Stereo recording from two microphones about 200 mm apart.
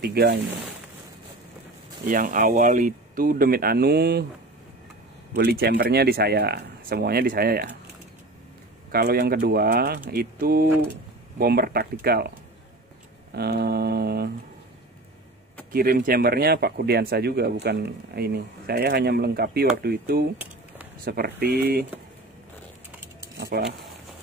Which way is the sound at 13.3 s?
55° right (ahead or behind).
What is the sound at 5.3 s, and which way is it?
Speech, 55° right (ahead or behind).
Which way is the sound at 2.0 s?
45° right (ahead or behind).